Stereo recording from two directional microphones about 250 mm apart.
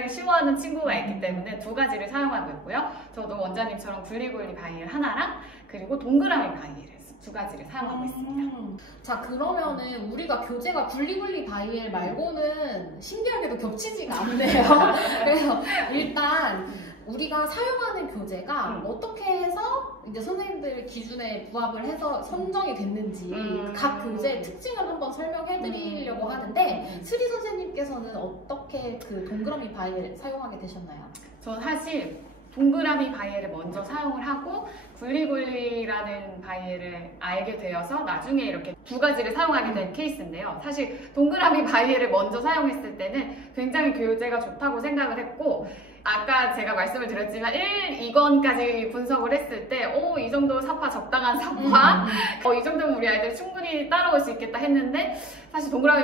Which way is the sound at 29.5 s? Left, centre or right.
Centre.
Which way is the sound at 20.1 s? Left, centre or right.
Centre.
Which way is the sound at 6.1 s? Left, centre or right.
Centre.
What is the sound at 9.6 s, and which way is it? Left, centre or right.
A woman's voice, centre.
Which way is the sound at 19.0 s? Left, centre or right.
Centre.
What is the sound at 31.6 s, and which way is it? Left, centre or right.
A woman's voice, centre.